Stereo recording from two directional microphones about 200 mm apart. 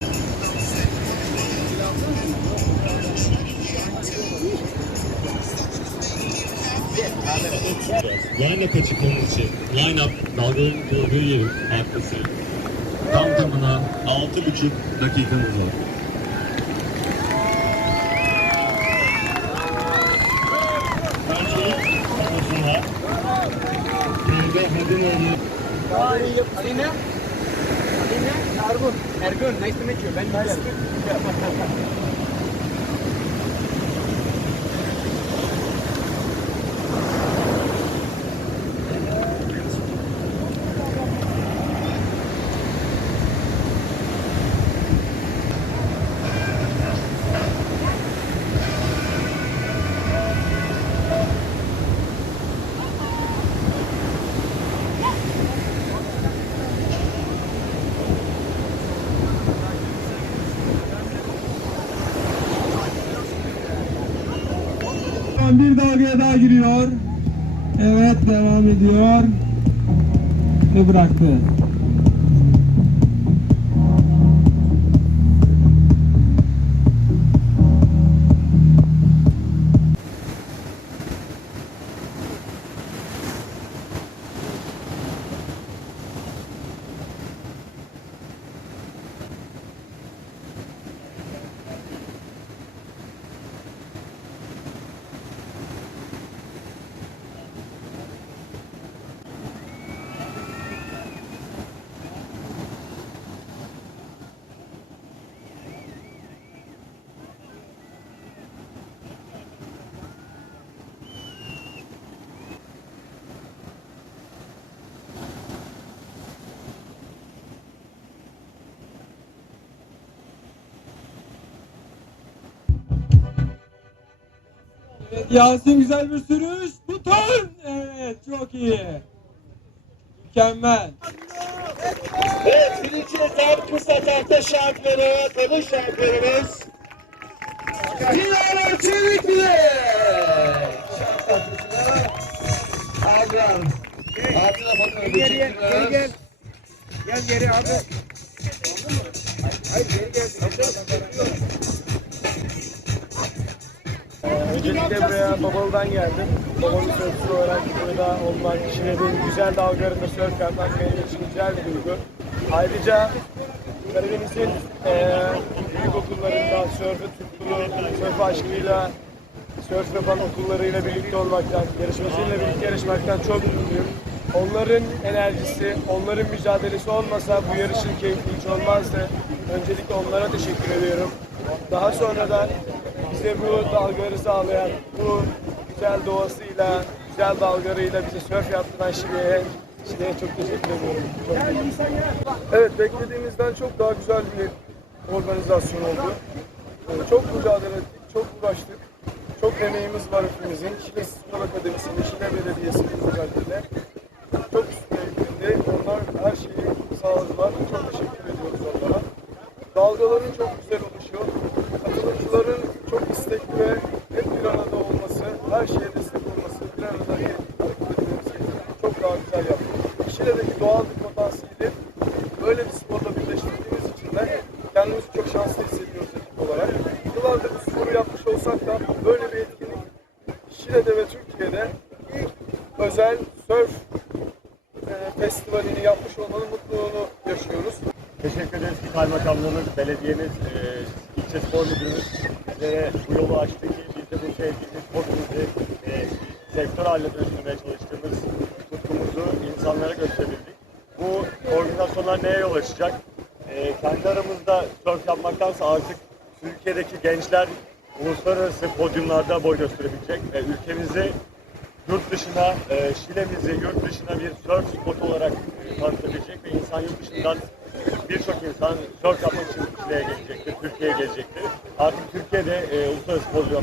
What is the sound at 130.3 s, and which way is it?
A man's voice, 30° left (ahead or behind).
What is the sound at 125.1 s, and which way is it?
A man's voice, 30° left (ahead or behind).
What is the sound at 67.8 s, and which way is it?
Vehicle, 45° right (ahead or behind).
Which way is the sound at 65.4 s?
45° right (ahead or behind).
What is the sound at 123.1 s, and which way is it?
Music, 30° left (ahead or behind).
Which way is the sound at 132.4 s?
35° left (ahead or behind).